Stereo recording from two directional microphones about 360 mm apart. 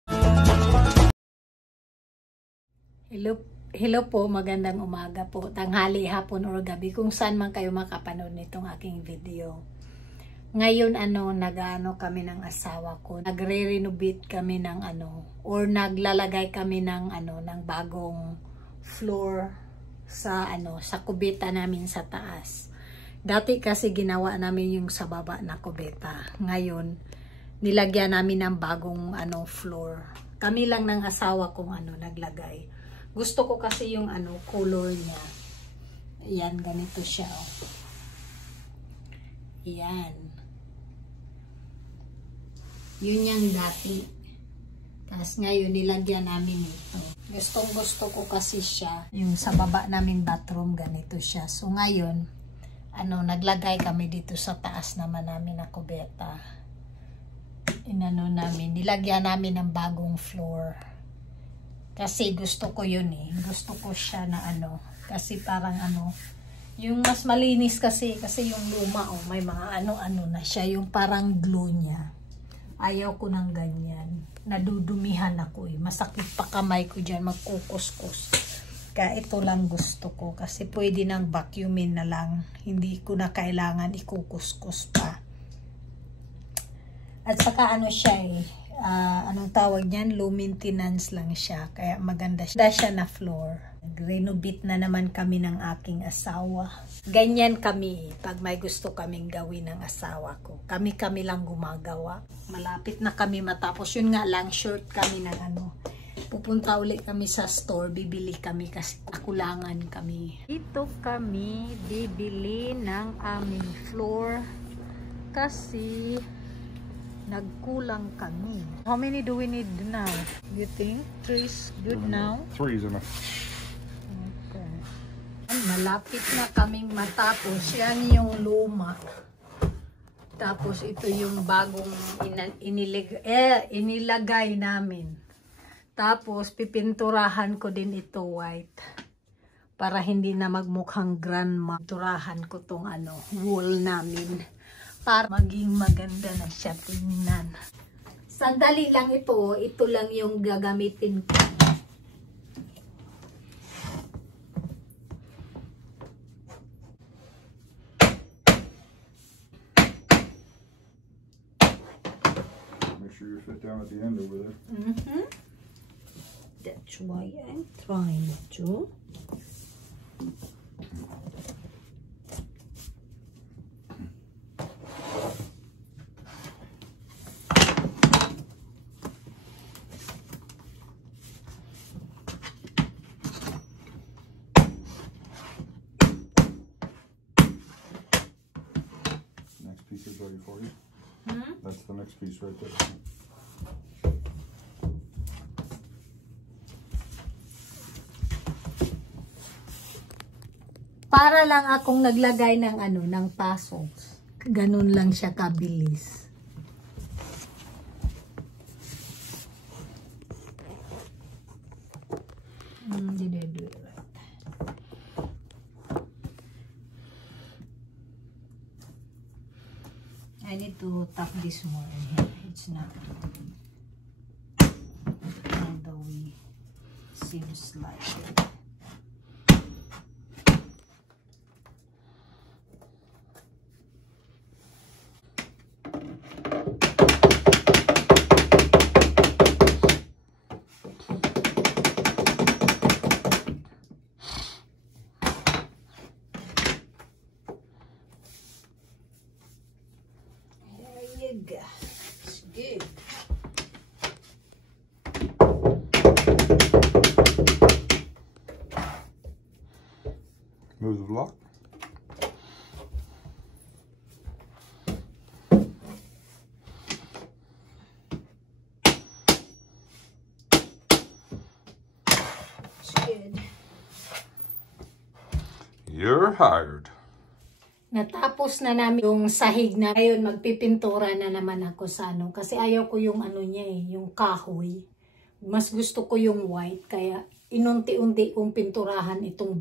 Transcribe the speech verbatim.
Hello, hello po, magandang umaga po, tanghali, hapon or gabi kung saan man kayo makapanood nitong aking video. Ngayon ano, nag-ano kami ng asawa ko, nagre-renovate kami ng ano, or naglalagay kami ng ano, ng bagong floor sa ano, sa kubeta namin sa taas. Dati kasi ginawa namin yung sa baba na kubeta. Ngayon, nilagyan namin ng bagong ano, floor. Kami lang ng asawa kong ano, naglagay. Gusto ko kasi yung ano, color niya. Ayan, ganito siya. Oh. Ayan. Yun yung dati. Tapos ngayon, nilagyan namin ito. Gustong gusto ko kasi siya. Yung sa baba namin bathroom, ganito siya. So ngayon, ano, naglagay kami dito sa taas naman namin na kubeta. Inano namin, nilagyan namin ng bagong floor. Kasi gusto ko yun eh. Gusto ko siya na ano. Kasi parang ano, yung mas malinis kasi, kasi yung luma oh, may mga ano-ano na siya. Yung parang glue niya. Ayaw ko ng ganyan. Nadudumihan ako eh. Masakit pa kamay ko dyan. Magkukuskus. Kaya ito lang gusto ko. Kasi pwede nang vacuumin na lang. Hindi ko na kailangan ikukuskus pa. At saka ano siya eh. Uh, anong tawag niyan? Low maintenance lang siya. Kaya maganda siya, siya na floor. Renovate na naman kami ng aking asawa. Ganyan kami pag may gusto kaming gawin ng asawa ko. Kami-kami lang gumagawa. Malapit na kami matapos. Yun nga lang, short kami ng ano. Pupunta ulit kami sa store. Bibili kami kasi kakulangan kami. Dito kami bibili ng aming floor. Kasi nagkulang kami. How many do we need now? You think? Three is good now? Three is enough. Okay. Malapit na kaming matapos. Yan yung luma. Tapos ito yung bagong inilig eh, inilagay namin. Tapos pipinturahan ko din ito white. Para hindi na magmukhang grandma. Pinturahan ko tong ano, wall namin. Para maging maganda na siya tingnan. Sandali lang ito. Ito lang yung gagamitin ko. Make sure you fit down at the end over there. Mm-hmm. That's why I'm trying to. Piece is ready for you. Hmm? That's the next piece right there. Para lang akong naglagay ng ano, ng pasok. Ganun lang siya kabilis. Hmm, did I do it right? I need to tap this more in here. It's not all the way. Seems like it. It's good. Move the block. It's good. You're hired. Natapos na namin yung sahig na. Ngayon, magpipintura na naman ako sa ano. Kasi ayaw ko yung ano niya eh, yung kahoy. Mas gusto ko yung white. Kaya inunti-unti kong pinturahan itong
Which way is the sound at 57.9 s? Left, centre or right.
Centre.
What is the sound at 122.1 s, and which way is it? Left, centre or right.
Speech, centre.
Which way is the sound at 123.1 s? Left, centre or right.
Centre.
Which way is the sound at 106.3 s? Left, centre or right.
Centre.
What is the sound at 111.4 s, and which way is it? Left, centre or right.
Speech, centre.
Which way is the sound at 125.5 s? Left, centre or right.
Centre.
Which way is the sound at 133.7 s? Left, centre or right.
Centre.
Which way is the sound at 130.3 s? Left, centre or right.
Centre.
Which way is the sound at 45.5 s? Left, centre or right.
Centre.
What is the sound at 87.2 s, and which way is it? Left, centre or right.
Speech, centre.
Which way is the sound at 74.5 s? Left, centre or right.
Centre.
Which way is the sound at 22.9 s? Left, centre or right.
Centre.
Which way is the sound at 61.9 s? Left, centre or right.
Centre.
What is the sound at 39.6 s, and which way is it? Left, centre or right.
A woman's voice, centre.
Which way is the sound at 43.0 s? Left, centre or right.
Centre.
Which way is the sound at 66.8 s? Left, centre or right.
Centre.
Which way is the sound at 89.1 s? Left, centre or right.
Centre.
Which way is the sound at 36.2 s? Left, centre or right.
Centre.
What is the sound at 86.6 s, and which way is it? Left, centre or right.
Typing, centre.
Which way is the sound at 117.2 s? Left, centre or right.
Centre.